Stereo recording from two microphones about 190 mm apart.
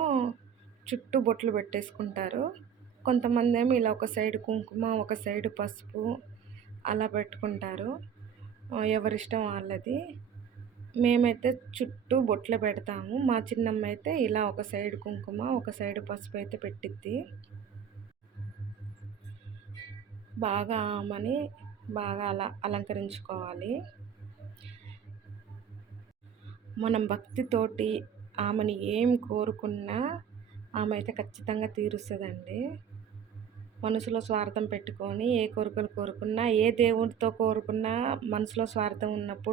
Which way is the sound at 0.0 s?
35° right (ahead or behind).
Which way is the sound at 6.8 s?
40° right (ahead or behind).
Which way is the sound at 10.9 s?
35° right (ahead or behind).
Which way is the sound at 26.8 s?
35° right (ahead or behind).